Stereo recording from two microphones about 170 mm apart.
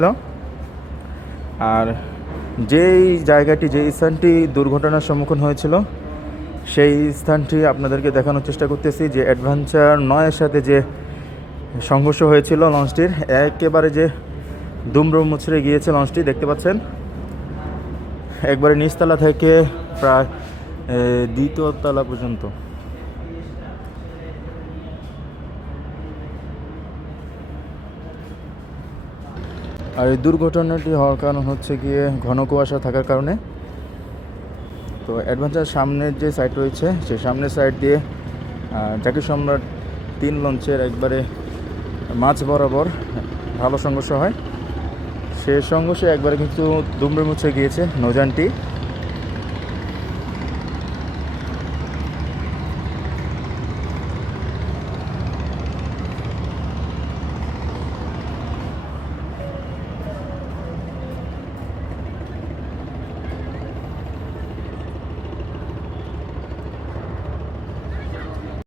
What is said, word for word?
আর যেই জায়গাটি যে স্থানটি দুর্ঘটনার সম্মুখীন হয়েছিল সেই স্থানটি আপনাদেরকে দেখানোর চেষ্টা করতেছি, যে অ্যাডভেঞ্চার নয়ের সাথে যে সংঘর্ষ হয়েছিল লঞ্চটির, একেবারে যে দুমড়ে মুচড়ে গিয়েছে লঞ্চটি, দেখতে পাচ্ছেন একবারে নিচতলা থেকে প্রায় দ্বিতীয় তলা পর্যন্ত। আর এই দুর্ঘটনাটি হওয়ার কারণ হচ্ছে গিয়ে ঘন কুয়াশা থাকার কারণে। তো অ্যাডভেঞ্চার সামনের যে সাইড রয়েছে সেই সামনের সাইড দিয়ে জাকির সম্রাট তিন লঞ্চের একবারে মাঝ বরাবর ভালো সংঘর্ষ হয়। সে সংঘর্ষে একবারে কিন্তু দুমড়ে মুচড়ে গিয়েছে নৌযানটি।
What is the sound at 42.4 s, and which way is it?
Speech, 25° left (ahead or behind).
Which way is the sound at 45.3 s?
20° left (ahead or behind).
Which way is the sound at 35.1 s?
20° left (ahead or behind).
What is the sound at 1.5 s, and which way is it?
A man's voice, 10° left (ahead or behind).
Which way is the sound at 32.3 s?
30° left (ahead or behind).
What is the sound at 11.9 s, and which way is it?
A man's voice, 15° left (ahead or behind).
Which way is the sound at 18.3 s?
15° left (ahead or behind).